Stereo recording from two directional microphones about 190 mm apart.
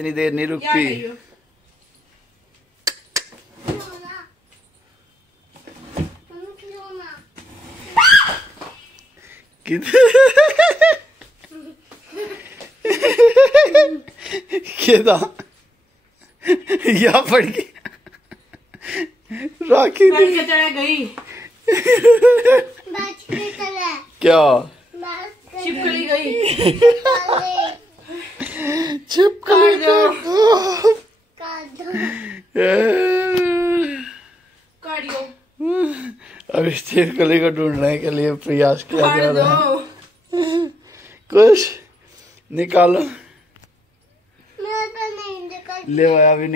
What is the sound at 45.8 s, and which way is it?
Speech, 40° left (ahead or behind).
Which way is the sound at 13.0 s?
10° right (ahead or behind).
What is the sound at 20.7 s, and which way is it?
Speech, 10° right (ahead or behind).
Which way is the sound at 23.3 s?
5° right (ahead or behind).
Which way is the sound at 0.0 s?
5° right (ahead or behind).